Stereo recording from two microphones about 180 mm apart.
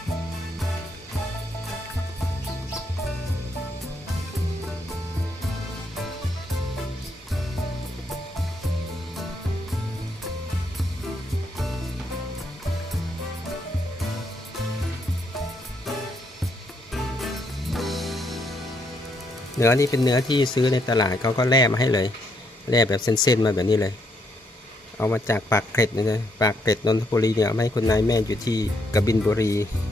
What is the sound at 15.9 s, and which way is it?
Music, centre (ahead or behind).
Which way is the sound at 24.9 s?
15° left (ahead or behind).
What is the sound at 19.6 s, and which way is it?
A man's voice, 15° left (ahead or behind).